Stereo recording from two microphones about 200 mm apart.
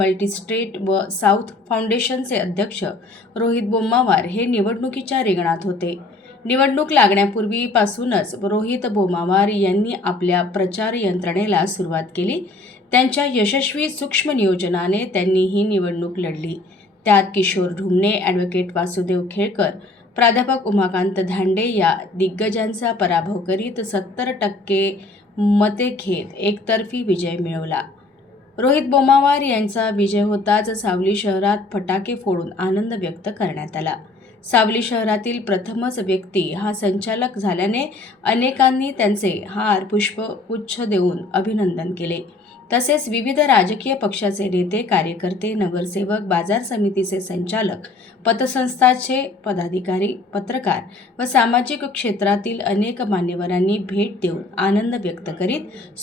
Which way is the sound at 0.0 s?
5° left (ahead or behind).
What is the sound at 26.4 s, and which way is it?
A woman's voice, 5° left (ahead or behind).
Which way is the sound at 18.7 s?
5° left (ahead or behind).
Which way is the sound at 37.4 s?
5° left (ahead or behind).